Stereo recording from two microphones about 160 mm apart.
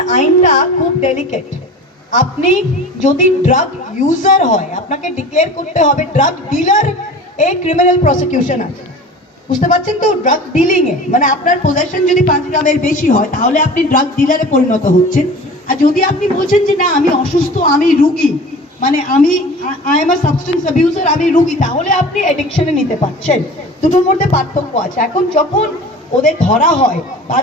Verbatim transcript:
আইনটা খুব ডেলিকেট। আপনি যদি ড্রাগ ইউজার হয় আপনাকে ডিক্লেয়ার করতে হবে, drug dealer a criminal prosecution আছে, বুঝতে পারছেন তো? ড্রাগ ডিলিং এ মানে আপনার পজেশন যদি পাঁচ গ্রামের বেশি হয় তাহলে আপনি ড্রাগ ডিলারে পরিণত হচ্ছেন। আর যদি আপনি বলছেন যে না আমি অসুস্থ, আমি রুগী, মানে আমি I am a substance abuser, আমি রুগী, তাহলে আপনি অ্যাডিকশনে নিতে পারছেন। দুটোর মধ্যে পার্থক্য আছে। এখন যখন ওদের ধরা হয়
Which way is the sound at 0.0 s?
50° left (ahead or behind).